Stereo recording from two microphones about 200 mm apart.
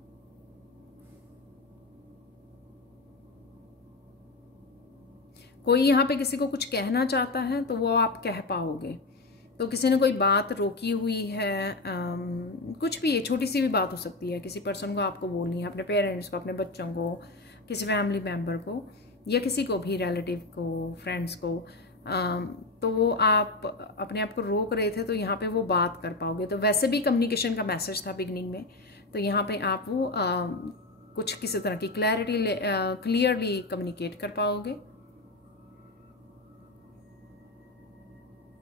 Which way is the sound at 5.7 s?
55° left (ahead or behind).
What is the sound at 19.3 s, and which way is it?
Speech, 55° left (ahead or behind).